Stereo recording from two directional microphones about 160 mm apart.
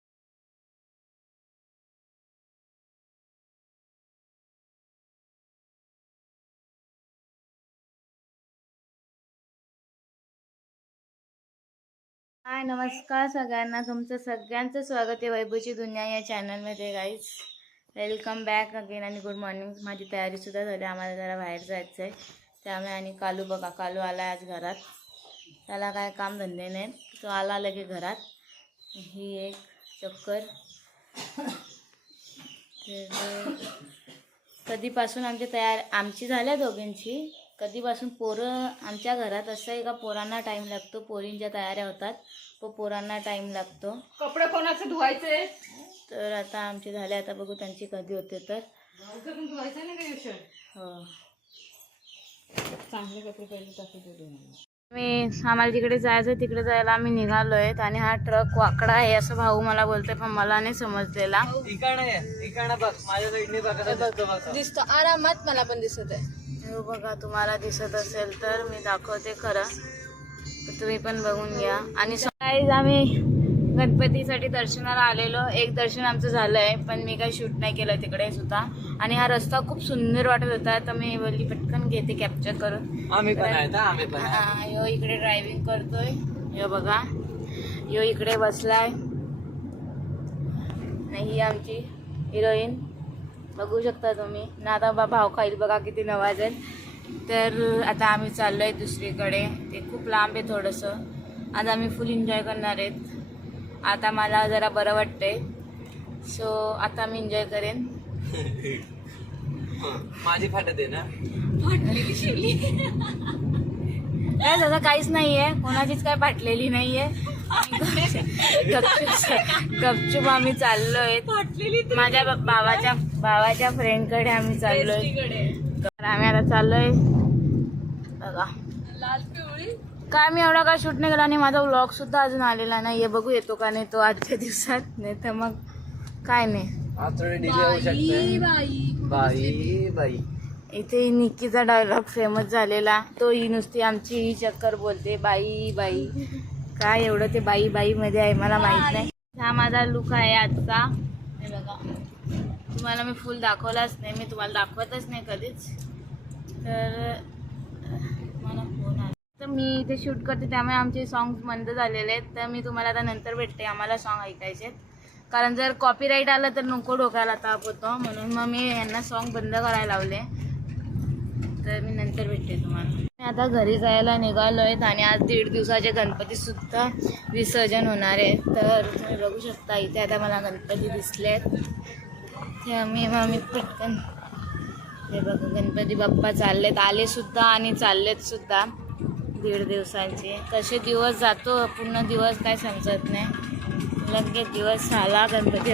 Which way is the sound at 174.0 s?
20° right (ahead or behind).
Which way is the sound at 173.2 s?
15° right (ahead or behind).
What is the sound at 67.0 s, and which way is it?
A woman's voice, 15° left (ahead or behind).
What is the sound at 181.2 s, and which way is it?
Speech, 40° right (ahead or behind).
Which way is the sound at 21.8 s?
5° left (ahead or behind).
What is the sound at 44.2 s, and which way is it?
Speech, 25° right (ahead or behind).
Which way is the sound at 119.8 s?
5° left (ahead or behind).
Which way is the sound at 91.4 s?
5° right (ahead or behind).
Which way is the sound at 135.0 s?
10° left (ahead or behind).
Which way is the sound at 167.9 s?
5° left (ahead or behind).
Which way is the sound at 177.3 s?
15° right (ahead or behind).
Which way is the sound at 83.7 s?
20° right (ahead or behind).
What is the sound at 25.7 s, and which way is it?
A woman's voice, 25° left (ahead or behind).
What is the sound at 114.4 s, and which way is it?
A woman's voice, 10° left (ahead or behind).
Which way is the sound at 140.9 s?
20° left (ahead or behind).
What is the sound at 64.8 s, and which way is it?
Speech, 55° right (ahead or behind).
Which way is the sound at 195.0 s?
20° right (ahead or behind).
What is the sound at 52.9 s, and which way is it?
Speech, 40° left (ahead or behind).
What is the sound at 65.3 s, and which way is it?
Speech, 60° right (ahead or behind).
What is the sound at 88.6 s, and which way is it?
Speech, 35° left (ahead or behind).